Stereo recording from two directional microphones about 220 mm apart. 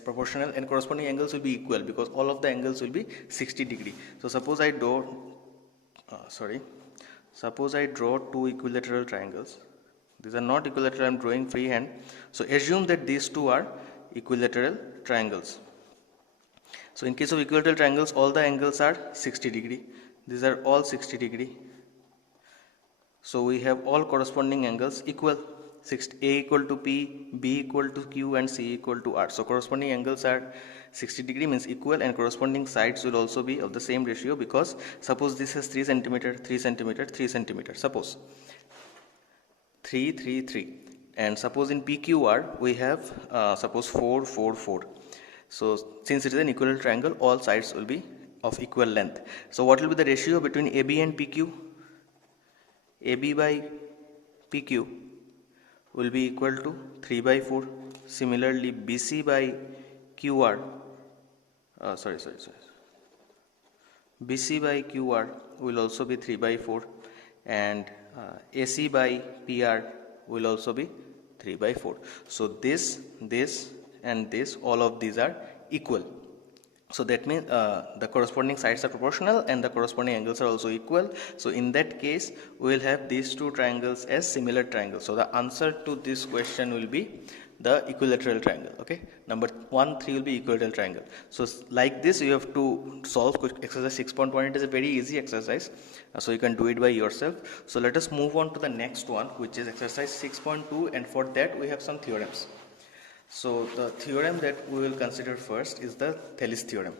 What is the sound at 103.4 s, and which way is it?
A man's voice, 45° left (ahead or behind).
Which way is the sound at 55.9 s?
45° left (ahead or behind).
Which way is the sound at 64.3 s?
50° left (ahead or behind).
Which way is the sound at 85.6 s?
40° left (ahead or behind).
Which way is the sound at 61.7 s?
50° left (ahead or behind).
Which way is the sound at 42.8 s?
50° left (ahead or behind).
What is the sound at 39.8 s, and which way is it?
A man's voice, 45° left (ahead or behind).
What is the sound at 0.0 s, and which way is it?
A man's voice, 45° left (ahead or behind).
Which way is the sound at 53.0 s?
50° left (ahead or behind).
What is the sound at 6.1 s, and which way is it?
A man's voice, 50° left (ahead or behind).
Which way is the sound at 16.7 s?
50° left (ahead or behind).